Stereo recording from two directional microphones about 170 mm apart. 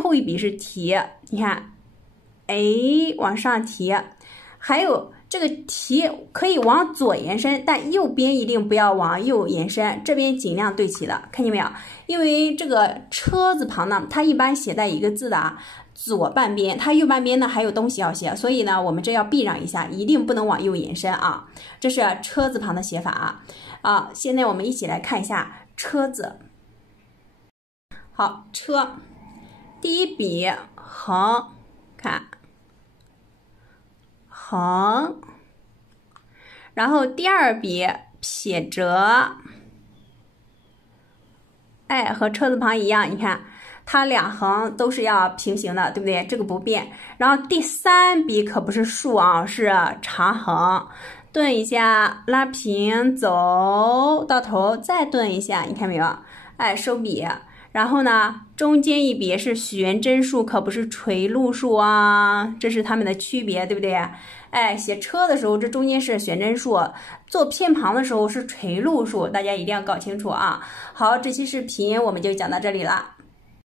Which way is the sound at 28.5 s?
35° left (ahead or behind).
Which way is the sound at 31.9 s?
5° left (ahead or behind).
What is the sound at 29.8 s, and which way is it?
Speech, 15° left (ahead or behind).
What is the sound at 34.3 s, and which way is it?
Speech, 10° left (ahead or behind).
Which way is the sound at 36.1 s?
5° left (ahead or behind).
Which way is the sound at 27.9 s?
20° left (ahead or behind).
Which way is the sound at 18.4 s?
25° left (ahead or behind).